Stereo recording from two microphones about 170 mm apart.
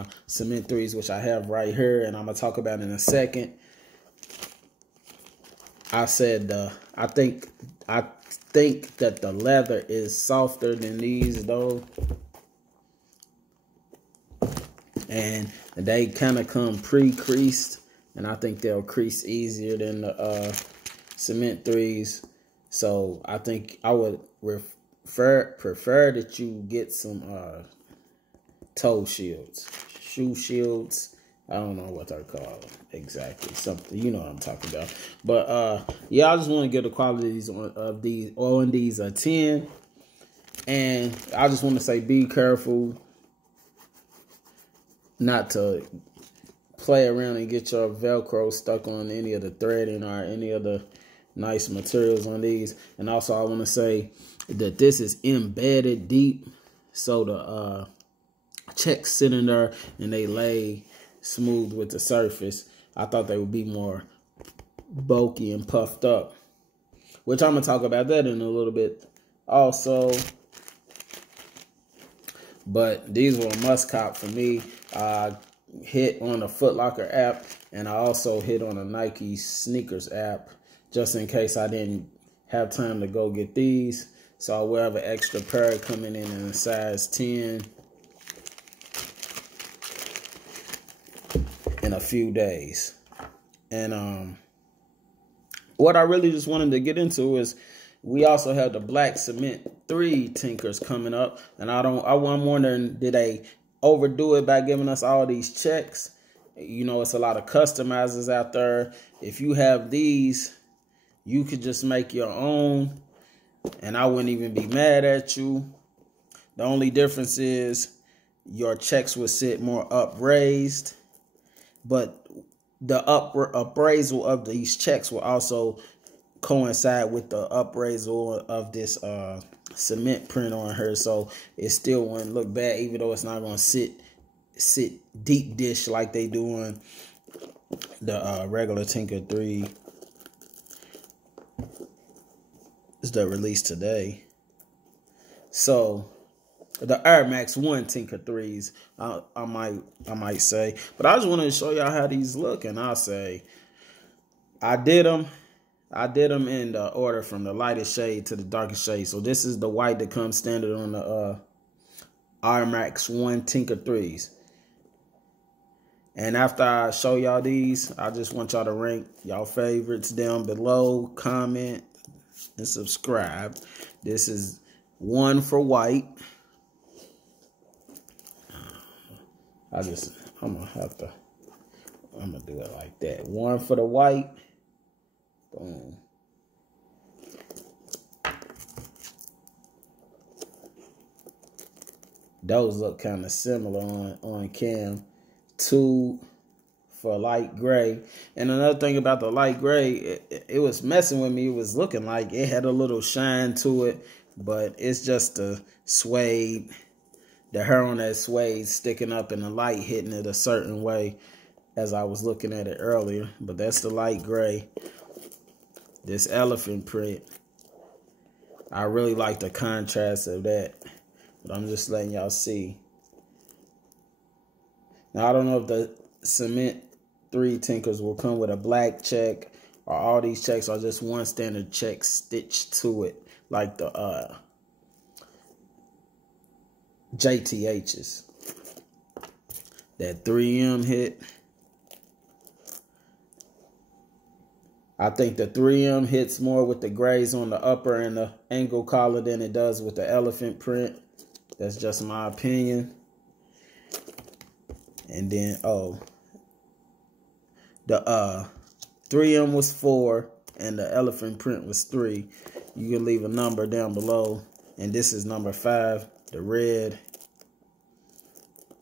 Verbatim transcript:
cement threes, which I have right here, and I'm gonna talk about in a second. I said uh, I think I think that the leather is softer than these though, and they kind of come pre-creased, and I think they'll crease easier than the uh, cement threes. So I think I would prefer prefer that you get some uh, toe shields, shoe shields. I don't know what they're called exactly. Something, you know what I'm talking about. But uh, yeah, I just want to give the qualities on, of these on these a ten, and I just want to say be careful not to play around and get your Velcro stuck on any of the threading or any of the nice materials on these. And also I want to say that this is embedded deep, so the uh, checks sit in there and they lay smooth with the surface. I thought they would be more bulky and puffed up, which I'm gonna talk about that in a little bit also. But these were a must cop for me. I hit on a Foot Locker app, and I also hit on a Nike sneakers app just in case I didn't have time to go get these. So I will have an extra pair coming in in a size ten in a few days. And um, what I really just wanted to get into is we also have the black cement three tinkers coming up, and I don't. I, I'm wondering, did they overdo it by giving us all these checks? You know, it's a lot of customizers out there. If you have these, you could just make your own, and I wouldn't even be mad at you. The only difference is your checks would sit more upraised, but the up upraisal of these checks will also coincide with the upraisal of this uh, cement print on her, so it still wouldn't look bad, even though it's not going to sit sit deep dish like they do on the uh, regular Tinker three. It's the release today. So the Air Max one Tinker threes, I, I might I might say, but I just wanted to show y'all how these look, and I'll say I did them. I did them in the order from the lightest shade to the darkest shade. So this is the white that comes standard on the uh, Air Max one Tinker threes. And after I show y'all these, I just want y'all to rank y'all favorites down below, comment, and subscribe. This is one for white. I just, I'm gonna have to, I'm gonna do it like that. One for the white. Boom. Those look kind of similar on, on cam. Two for light gray. And another thing about the light gray, it, it was messing with me. It was looking like it had a little shine to it, but it's just the suede, the hair on that suede sticking up and the light hitting it a certain way as I was looking at it earlier. But that's the light gray. This elephant print, I really like the contrast of that, but I'm just letting y'all see. Now, I don't know if the cement three tinkers will come with a black check, or all these checks are just one standard check stitched to it, like the uh, J T H's. That three M hit. I think the three M hits more with the grays on the upper and the angle collar than it does with the elephant print. That's just my opinion. And then, oh, the uh, three M was four and the elephant print was three. You can leave a number down below. And this is number five, the red.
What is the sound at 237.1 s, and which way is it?
Speech, 20° left (ahead or behind).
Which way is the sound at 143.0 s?
5° left (ahead or behind).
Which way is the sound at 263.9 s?
Centre (ahead or behind).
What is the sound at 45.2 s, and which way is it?
Speech, 15° left (ahead or behind).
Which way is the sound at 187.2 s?
5° left (ahead or behind).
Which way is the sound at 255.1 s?
15° left (ahead or behind).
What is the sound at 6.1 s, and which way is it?
Speech, 15° left (ahead or behind).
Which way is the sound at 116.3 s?
15° left (ahead or behind).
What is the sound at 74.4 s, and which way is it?
Speech, 10° left (ahead or behind).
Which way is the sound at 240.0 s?
15° left (ahead or behind).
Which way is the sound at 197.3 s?
15° left (ahead or behind).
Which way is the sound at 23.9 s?
20° left (ahead or behind).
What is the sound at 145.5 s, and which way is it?
Speech, 15° left (ahead or behind).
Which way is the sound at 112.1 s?
15° left (ahead or behind).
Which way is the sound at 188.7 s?
20° right (ahead or behind).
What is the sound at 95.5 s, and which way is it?
Speech, 15° left (ahead or behind).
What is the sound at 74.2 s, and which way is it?
Speech, centre (ahead or behind).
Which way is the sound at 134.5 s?
15° left (ahead or behind).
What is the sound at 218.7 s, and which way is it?
Speech, 20° left (ahead or behind).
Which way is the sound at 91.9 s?
15° left (ahead or behind).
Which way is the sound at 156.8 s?
15° left (ahead or behind).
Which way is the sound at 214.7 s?
5° left (ahead or behind).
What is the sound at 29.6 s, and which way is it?
Speech, 15° left (ahead or behind).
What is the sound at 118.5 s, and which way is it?
Speech, 10° left (ahead or behind).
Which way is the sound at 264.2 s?
20° left (ahead or behind).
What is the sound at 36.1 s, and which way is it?
Speech, 25° left (ahead or behind).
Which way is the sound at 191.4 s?
10° left (ahead or behind).